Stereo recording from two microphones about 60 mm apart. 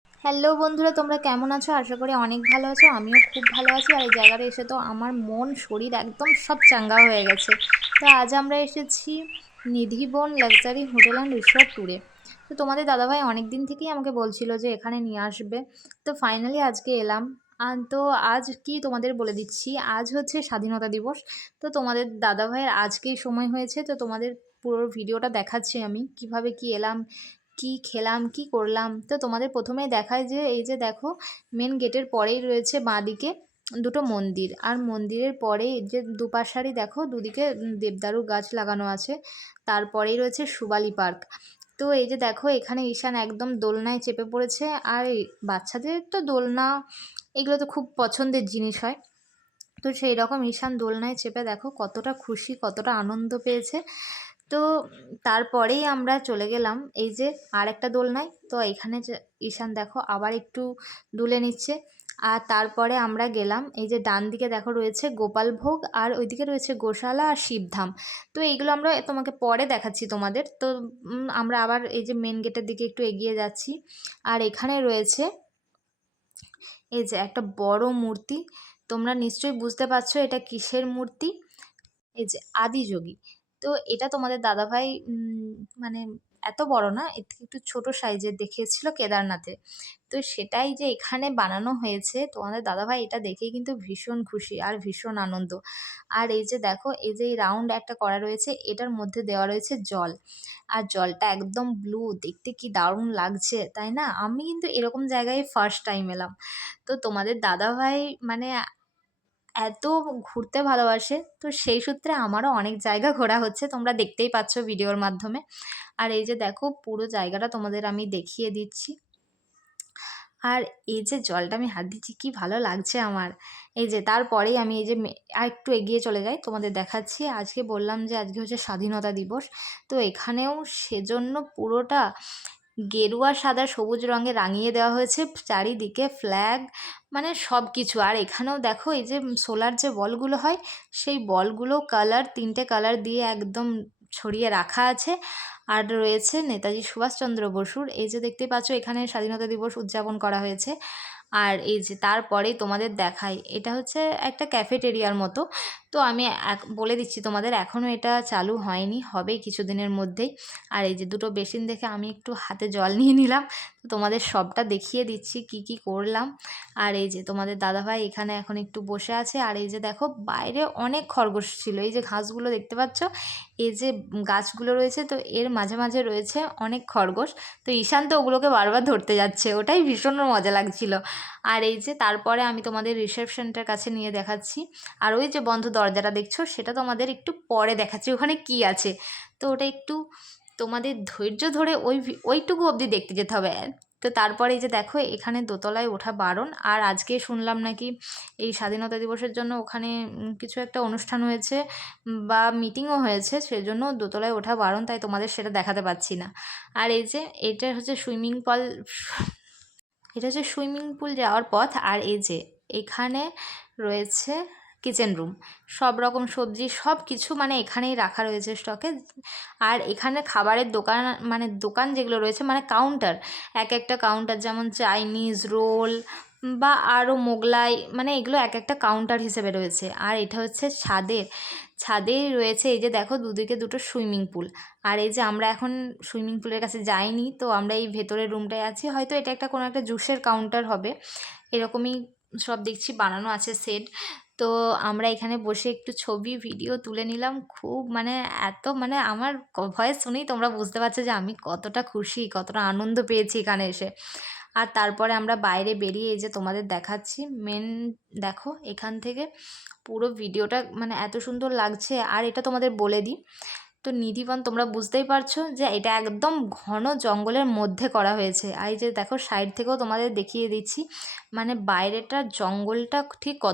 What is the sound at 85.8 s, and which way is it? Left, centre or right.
A woman's voice, right.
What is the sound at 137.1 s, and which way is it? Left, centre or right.
A woman's voice, right.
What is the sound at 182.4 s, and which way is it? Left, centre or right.
A woman's voice, right.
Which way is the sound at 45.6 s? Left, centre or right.
Right.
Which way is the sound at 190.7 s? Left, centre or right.
Centre.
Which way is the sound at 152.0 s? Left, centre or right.
Right.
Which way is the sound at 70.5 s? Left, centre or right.
Right.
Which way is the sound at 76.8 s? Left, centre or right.
Right.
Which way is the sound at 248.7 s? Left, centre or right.
Right.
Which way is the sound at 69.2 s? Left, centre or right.
Right.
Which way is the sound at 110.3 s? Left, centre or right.
Right.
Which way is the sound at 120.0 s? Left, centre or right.
Right.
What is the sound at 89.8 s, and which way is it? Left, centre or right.
A woman's voice, right.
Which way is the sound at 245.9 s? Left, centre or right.
Right.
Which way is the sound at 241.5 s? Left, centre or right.
Right.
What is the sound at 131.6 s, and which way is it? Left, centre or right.
Speech, right.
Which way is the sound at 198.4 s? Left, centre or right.
Right.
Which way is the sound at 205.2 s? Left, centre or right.
Right.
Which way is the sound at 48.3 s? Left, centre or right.
Right.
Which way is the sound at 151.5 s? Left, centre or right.
Centre.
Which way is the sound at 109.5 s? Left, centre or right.
Right.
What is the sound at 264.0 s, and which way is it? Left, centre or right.
A woman's voice, right.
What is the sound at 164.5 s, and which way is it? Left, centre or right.
A woman's voice, right.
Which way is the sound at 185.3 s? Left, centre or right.
Centre.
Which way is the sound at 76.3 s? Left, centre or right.
Right.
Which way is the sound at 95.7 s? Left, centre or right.
Right.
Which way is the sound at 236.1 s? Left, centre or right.
Right.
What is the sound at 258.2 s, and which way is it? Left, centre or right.
A woman's voice, right.